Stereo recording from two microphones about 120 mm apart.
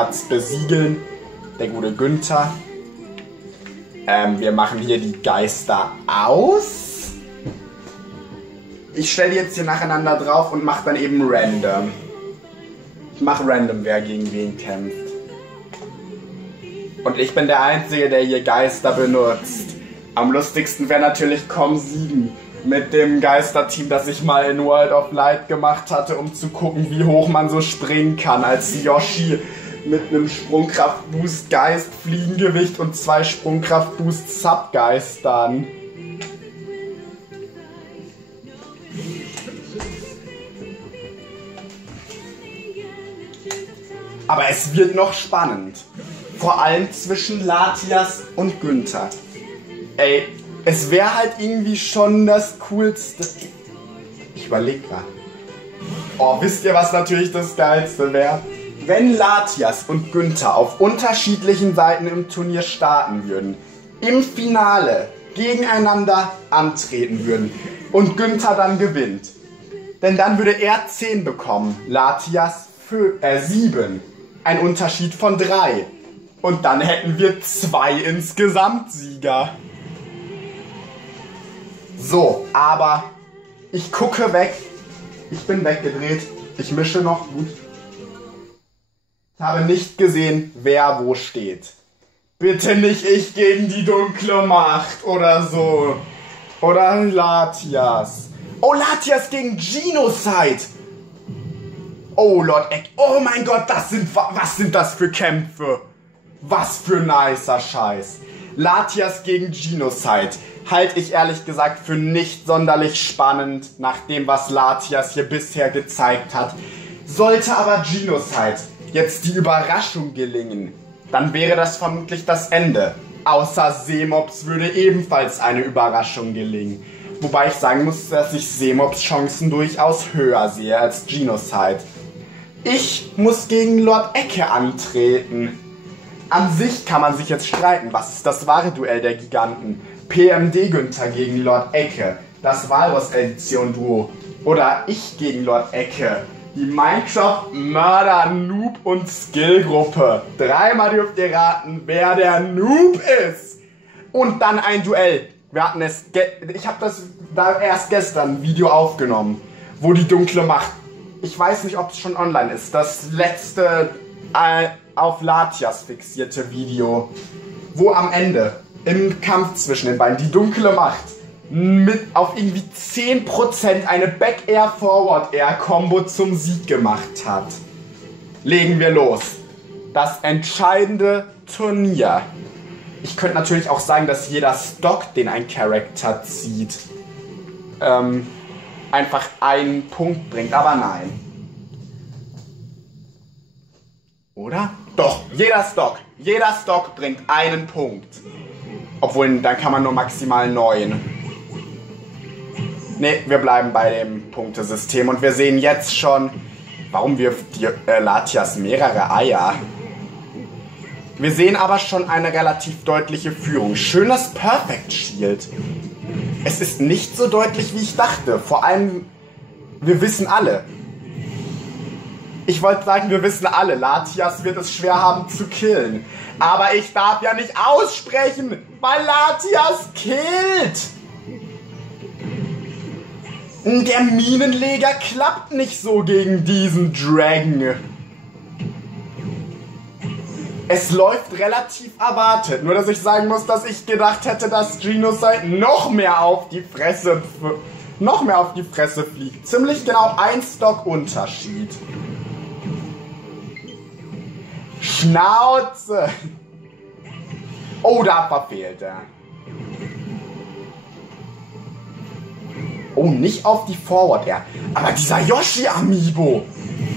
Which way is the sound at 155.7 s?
5° right (ahead or behind).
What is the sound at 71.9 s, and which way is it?
Speech, 45° left (ahead or behind).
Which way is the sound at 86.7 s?
15° left (ahead or behind).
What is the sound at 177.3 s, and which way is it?
Speech, 50° left (ahead or behind).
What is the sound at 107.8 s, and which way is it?
Speech, 40° left (ahead or behind).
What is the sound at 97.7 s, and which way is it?
Speech, 45° left (ahead or behind).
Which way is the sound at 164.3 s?
20° left (ahead or behind).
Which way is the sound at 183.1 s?
45° left (ahead or behind).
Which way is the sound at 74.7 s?
65° left (ahead or behind).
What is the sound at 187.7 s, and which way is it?
Speech, 30° left (ahead or behind).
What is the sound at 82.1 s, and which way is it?
Speech, 60° left (ahead or behind).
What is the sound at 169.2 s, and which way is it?
A man's voice, 60° left (ahead or behind).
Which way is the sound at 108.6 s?
90° left.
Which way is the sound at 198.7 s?
15° left (ahead or behind).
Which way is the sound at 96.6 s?
70° left (ahead or behind).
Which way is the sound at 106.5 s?
55° left (ahead or behind).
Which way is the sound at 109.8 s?
45° left (ahead or behind).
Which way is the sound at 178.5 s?
85° left.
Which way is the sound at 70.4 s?
10° left (ahead or behind).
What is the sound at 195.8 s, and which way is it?
A man's voice, 20° left (ahead or behind).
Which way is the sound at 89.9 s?
40° left (ahead or behind).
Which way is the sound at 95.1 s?
90° left.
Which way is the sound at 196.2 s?
5° right (ahead or behind).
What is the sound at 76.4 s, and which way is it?
A man's voice, 30° left (ahead or behind).